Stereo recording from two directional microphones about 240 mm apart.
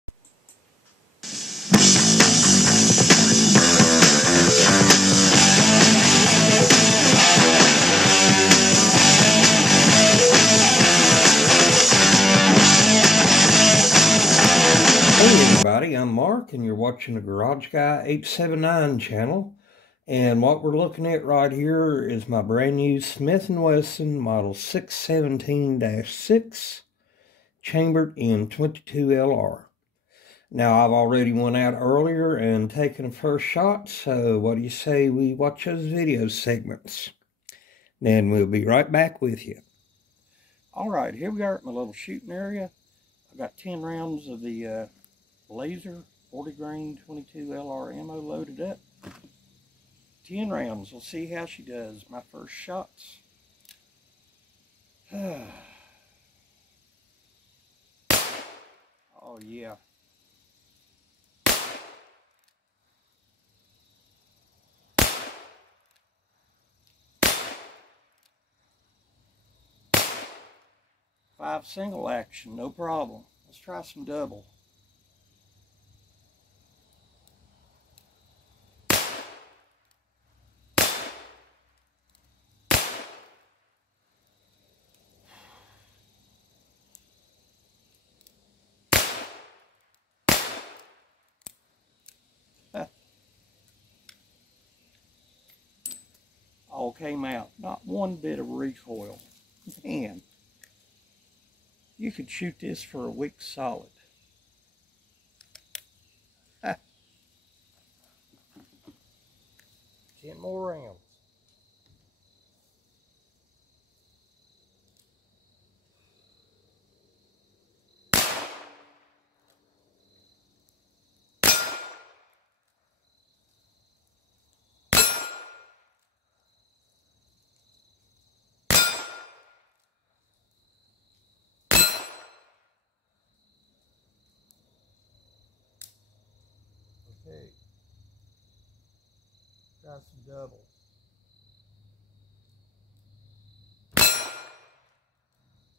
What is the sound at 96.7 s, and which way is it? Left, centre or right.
Speech, centre.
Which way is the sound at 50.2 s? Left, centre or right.
Centre.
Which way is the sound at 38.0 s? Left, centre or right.
Left.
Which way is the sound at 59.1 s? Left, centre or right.
Centre.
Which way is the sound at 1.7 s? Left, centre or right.
Centre.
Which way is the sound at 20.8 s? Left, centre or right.
Left.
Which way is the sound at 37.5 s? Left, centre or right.
Left.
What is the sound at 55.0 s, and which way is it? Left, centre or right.
Gasp, centre.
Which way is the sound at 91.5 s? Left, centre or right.
Centre.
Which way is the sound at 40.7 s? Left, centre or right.
Centre.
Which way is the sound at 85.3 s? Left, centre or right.
Centre.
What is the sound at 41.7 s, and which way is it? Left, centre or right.
Speech, centre.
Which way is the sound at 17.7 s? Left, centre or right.
Left.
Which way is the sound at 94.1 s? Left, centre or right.
Centre.